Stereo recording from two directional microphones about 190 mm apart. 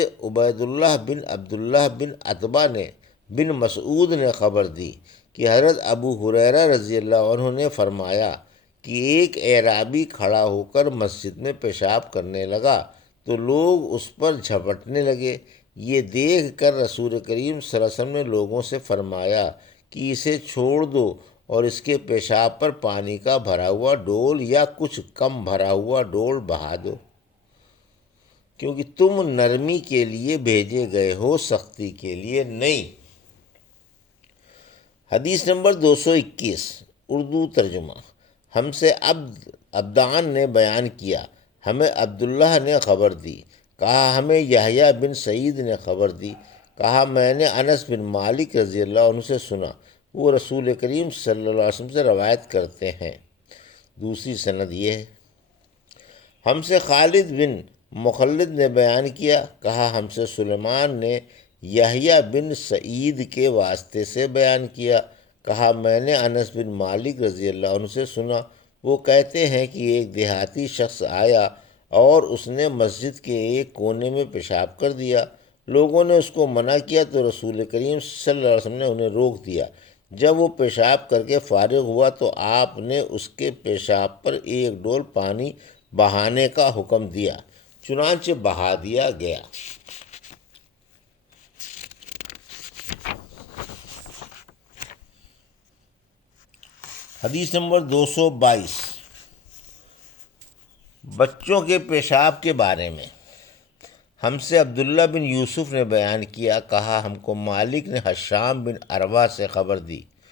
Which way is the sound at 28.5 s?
20° left (ahead or behind).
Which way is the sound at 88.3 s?
30° left (ahead or behind).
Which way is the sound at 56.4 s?
30° left (ahead or behind).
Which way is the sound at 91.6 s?
40° left (ahead or behind).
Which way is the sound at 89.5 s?
35° left (ahead or behind).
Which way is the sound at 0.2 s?
20° left (ahead or behind).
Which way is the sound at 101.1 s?
10° left (ahead or behind).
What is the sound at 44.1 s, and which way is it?
A man's voice, 25° left (ahead or behind).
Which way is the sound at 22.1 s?
25° left (ahead or behind).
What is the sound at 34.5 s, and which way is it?
A man's voice, 30° left (ahead or behind).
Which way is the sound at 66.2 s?
30° left (ahead or behind).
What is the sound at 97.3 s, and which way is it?
Speech, 35° left (ahead or behind).